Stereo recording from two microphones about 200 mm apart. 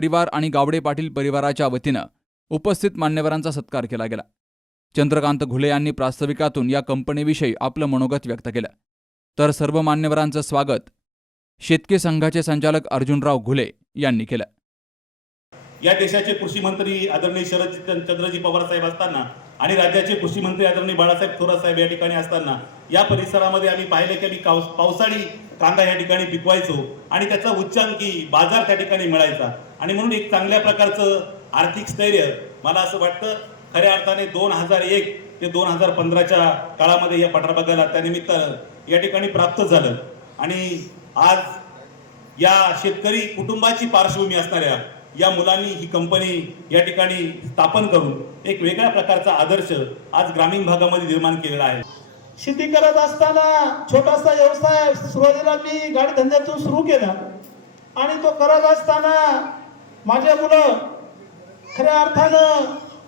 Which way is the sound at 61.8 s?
35° left (ahead or behind).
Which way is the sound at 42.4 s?
50° left (ahead or behind).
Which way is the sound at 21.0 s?
55° left (ahead or behind).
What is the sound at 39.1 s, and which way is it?
A man's voice, 50° left (ahead or behind).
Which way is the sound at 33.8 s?
50° left (ahead or behind).